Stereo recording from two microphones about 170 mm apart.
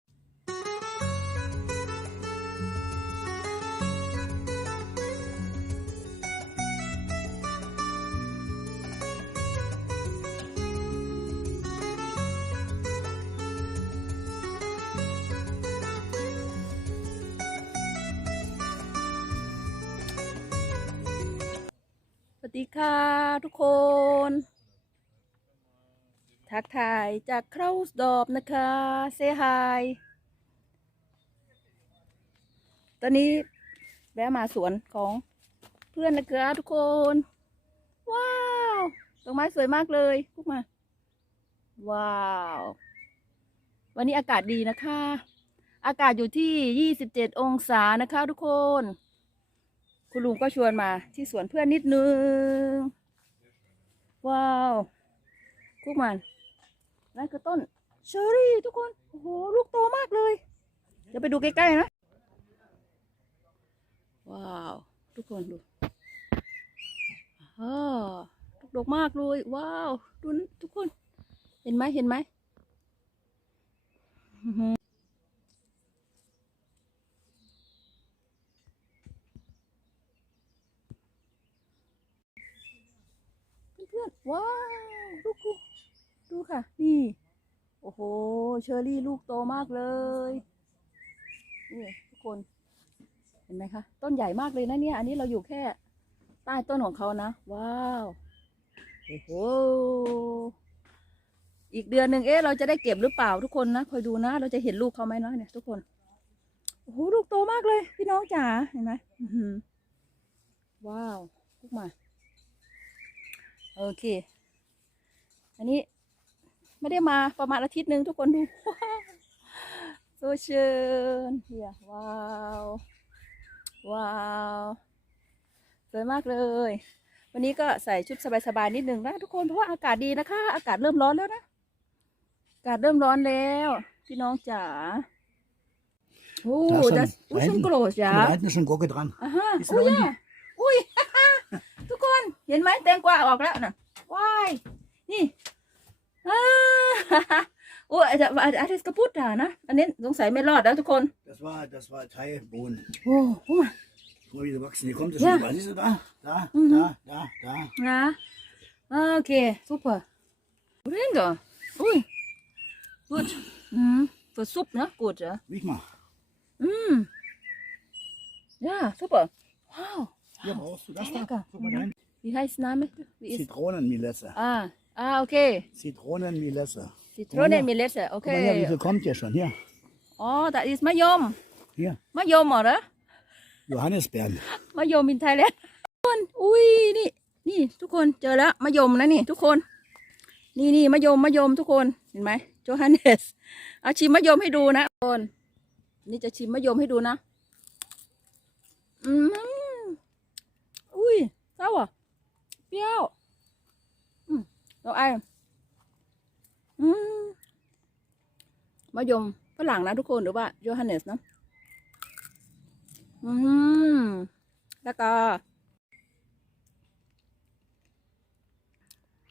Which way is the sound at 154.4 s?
80° right.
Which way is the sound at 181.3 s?
40° left (ahead or behind).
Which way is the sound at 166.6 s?
5° right (ahead or behind).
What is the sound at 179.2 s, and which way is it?
Speech, 45° left (ahead or behind).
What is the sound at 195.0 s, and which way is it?
Speech, 10° left (ahead or behind).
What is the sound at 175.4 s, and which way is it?
Speech, centre (ahead or behind).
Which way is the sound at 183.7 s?
30° left (ahead or behind).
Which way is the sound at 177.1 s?
5° right (ahead or behind).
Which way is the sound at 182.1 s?
Centre (ahead or behind).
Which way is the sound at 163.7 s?
5° left (ahead or behind).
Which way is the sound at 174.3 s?
Centre (ahead or behind).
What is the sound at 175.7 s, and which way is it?
Speech, 20° left (ahead or behind).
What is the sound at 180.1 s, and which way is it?
Speech, centre (ahead or behind).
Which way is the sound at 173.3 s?
15° left (ahead or behind).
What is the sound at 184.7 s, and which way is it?
Speech, 5° left (ahead or behind).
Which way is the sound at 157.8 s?
Centre (ahead or behind).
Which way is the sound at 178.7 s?
20° left (ahead or behind).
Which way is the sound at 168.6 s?
5° right (ahead or behind).